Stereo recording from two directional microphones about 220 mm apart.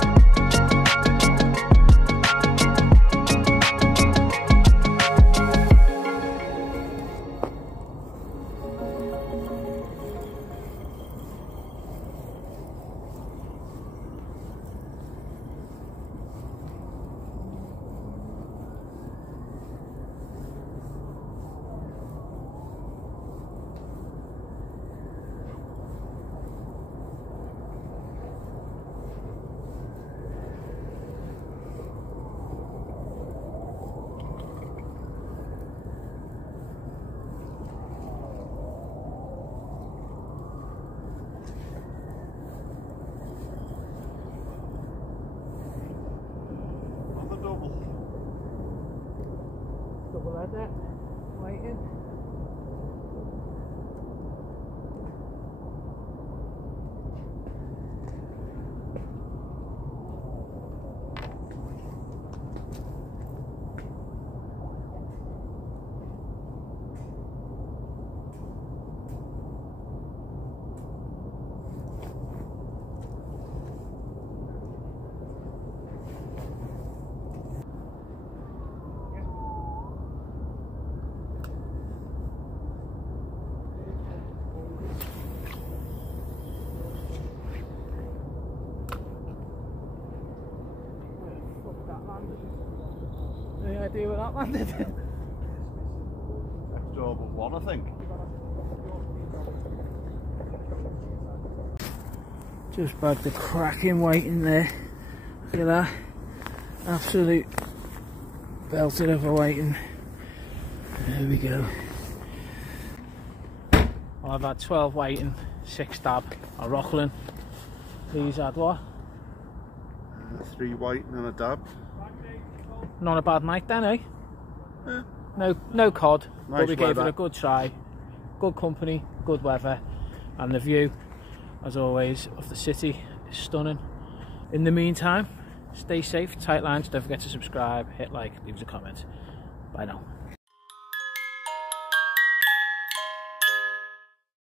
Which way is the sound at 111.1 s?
20° right (ahead or behind).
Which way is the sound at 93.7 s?
Centre (ahead or behind).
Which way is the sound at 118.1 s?
10° left (ahead or behind).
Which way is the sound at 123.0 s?
5° left (ahead or behind).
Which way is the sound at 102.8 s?
10° right (ahead or behind).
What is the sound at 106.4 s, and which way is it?
Walk, 15° right (ahead or behind).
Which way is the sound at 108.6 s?
20° right (ahead or behind).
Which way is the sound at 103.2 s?
15° right (ahead or behind).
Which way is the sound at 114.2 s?
Centre (ahead or behind).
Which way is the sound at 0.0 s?
Centre (ahead or behind).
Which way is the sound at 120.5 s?
15° right (ahead or behind).